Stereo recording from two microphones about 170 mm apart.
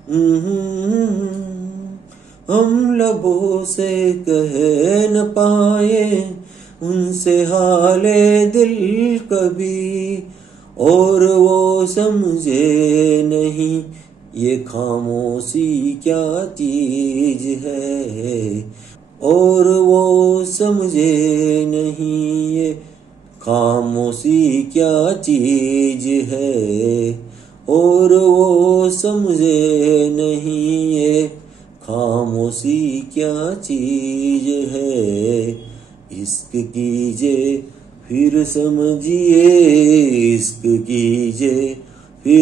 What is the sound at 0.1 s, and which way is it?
Mantra, 45° left (ahead or behind).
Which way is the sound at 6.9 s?
5° left (ahead or behind).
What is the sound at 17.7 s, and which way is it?
Mantra, 40° left (ahead or behind).